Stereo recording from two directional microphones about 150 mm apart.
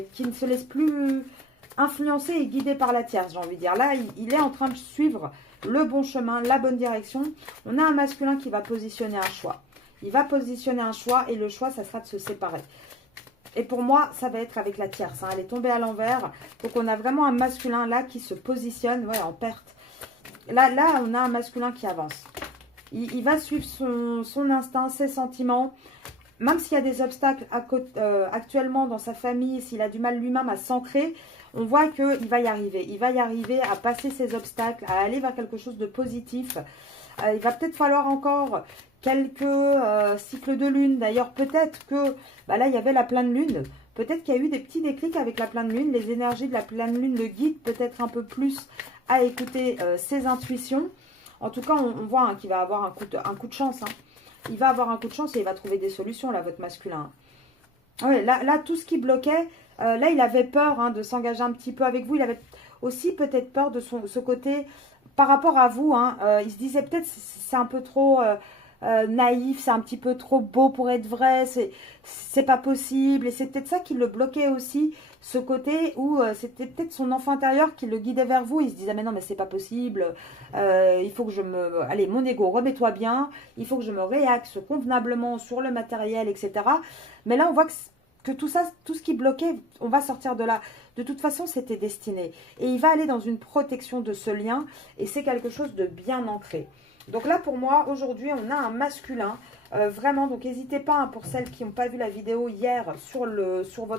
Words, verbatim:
qui ne se laisse plus influencer et guider par la tierce, j'ai envie de dire. Là, il, il est en train de suivre le bon chemin, la bonne direction. On a un masculin qui va positionner un choix. Il va positionner un choix et le choix, ça sera de se séparer. Et pour moi, ça va être avec la tierce. Hein. Elle est tombée à l'envers. Donc, on a vraiment un masculin là qui se positionne ouais, en perte. Là, là, on a un masculin qui avance. Il, il va suivre son, son instinct, ses sentiments. Même s'il y a des obstacles à côté, euh, actuellement dans sa famille, s'il a du mal lui-même à s'ancrer, on voit qu'il va y arriver. Il va y arriver à passer ces obstacles, à aller vers quelque chose de positif. Euh, il va peut-être falloir encore quelques euh, cycles de lune. D'ailleurs, peut-être que bah là, il y avait la pleine lune. Peut-être qu'il y a eu des petits déclics avec la pleine lune. Les énergies de la pleine lune le guident peut-être un peu plus à écouter euh, ses intuitions. En tout cas, on, on voit hein, qu'il va avoir un coup de, un coup de chance. Hein. Il va avoir un coup de chance et il va trouver des solutions, là, votre masculin. Ouais, là, là, tout ce qui bloquait, euh, là, il avait peur hein, de s'engager un petit peu avec vous. Il avait aussi peut-être peur de son, ce côté par rapport à vous. Hein, euh, il se disait peut-être c'est un peu trop euh, euh, naïf, c'est un petit peu trop beau pour être vrai, c'est pas possible. Et c'est peut-être ça qui le bloquait aussi, ce côté où euh, c'était peut-être son enfant intérieur qui le guidait vers vous. Il se disait mais non mais c'est pas possible, euh, il faut que je me... Allez mon ego, remets-toi bien, il faut que je me réaxe convenablement sur le matériel, et cetera. Mais là on voit que, que tout ça, tout ce qui bloquait, on va sortir de là. De toute façon c'était destiné. Et il va aller dans une protection de ce lien et c'est quelque chose de bien ancré. Donc là pour moi aujourd'hui on a un masculin. Euh, vraiment, donc n'hésitez pas hein, pour celles qui n'ont pas vu la vidéo hier sur, le, sur votre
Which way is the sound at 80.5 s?
50° right (ahead or behind).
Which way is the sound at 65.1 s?
40° right (ahead or behind).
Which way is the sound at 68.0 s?
40° right (ahead or behind).